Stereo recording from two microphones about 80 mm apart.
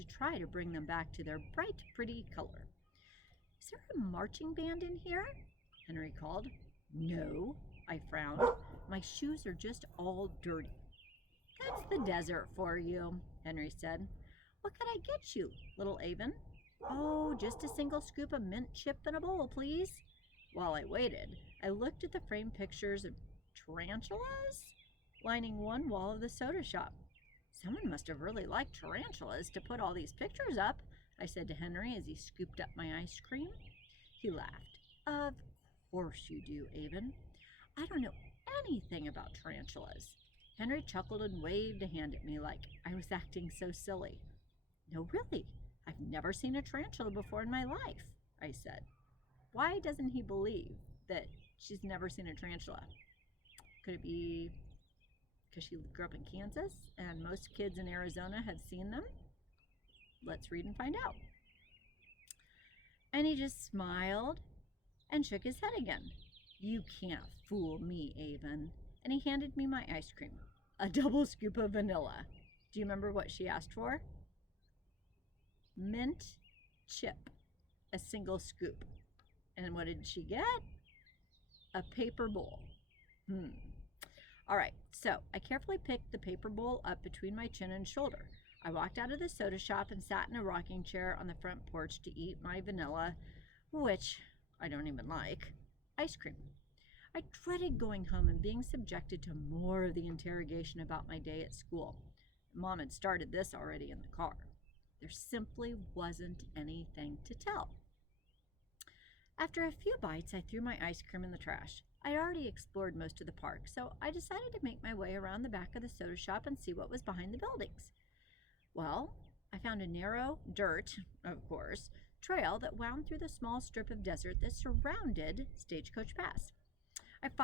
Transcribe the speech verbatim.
to try to bring them back to their bright, pretty color. "Is there a marching band in here?" Henry called. "No," I frowned. "My shoes are just all dirty." "That's the desert for you," Henry said. "What could I get you, little Avon?" "Oh, just a single scoop of mint chip in a bowl, please." While I waited, I looked at the framed pictures of tarantulas lining one wall of the soda shop. "Someone must have really liked tarantulas to put all these pictures up," I said to Henry as he scooped up my ice cream. He laughed. "Of course you do, Avon. I don't know anything about tarantulas." Henry chuckled and waved a hand at me like I was acting so silly. "No, really, I've never seen a tarantula before in my life," I said. Why doesn't he believe that she's never seen a tarantula? Could it be because she grew up in Kansas and most kids in Arizona have seen them? Let's read and find out. And he just smiled and shook his head again. "You can't fool me, Avon." And he handed me my ice cream, a double scoop of vanilla. Do you remember what she asked for? Mint chip, a single scoop. And what did she get? A paper bowl. Hmm. All right, so I carefully picked the paper bowl up between my chin and shoulder. I walked out of the soda shop and sat in a rocking chair on the front porch to eat my vanilla, which I don't even like, ice cream. I dreaded going home and being subjected to more of the interrogation about my day at school. Mom had started this already in the car. There simply wasn't anything to tell. After a few bites, I threw my ice cream in the trash. I'd already explored most of the park, so I decided to make my way around the back of the soda shop and see what was behind the buildings. Well, I found a narrow, dirt, of course, trail that wound through the small strip of desert that surrounded Stagecoach Pass. I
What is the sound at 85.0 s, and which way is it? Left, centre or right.
A woman's voice, left.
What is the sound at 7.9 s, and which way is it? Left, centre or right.
A woman's voice, left.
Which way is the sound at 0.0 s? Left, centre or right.
Left.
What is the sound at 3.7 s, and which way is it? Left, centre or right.
A woman's voice, left.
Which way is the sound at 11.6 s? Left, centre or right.
Left.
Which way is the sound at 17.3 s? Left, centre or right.
Left.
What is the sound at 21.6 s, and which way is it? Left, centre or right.
Speech, left.